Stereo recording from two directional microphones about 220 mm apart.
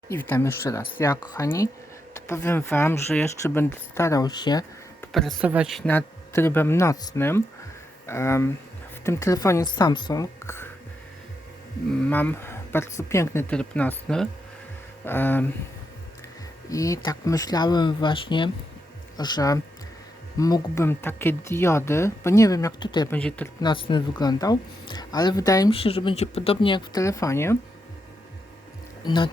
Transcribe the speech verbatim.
I witam jeszcze raz. Ja, kochani, to powiem wam, że jeszcze będę starał się popracować nad trybem nocnym. Um, w tym telefonie Samsung mam bardzo piękny tryb nocny. Um, I tak myślałem właśnie, że mógłbym takie diody, bo nie wiem jak tutaj będzie tryb nocny wyglądał, ale wydaje mi się, że będzie podobnie jak w telefonie. No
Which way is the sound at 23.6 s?
20° left (ahead or behind).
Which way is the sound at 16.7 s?
15° left (ahead or behind).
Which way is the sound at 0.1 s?
10° left (ahead or behind).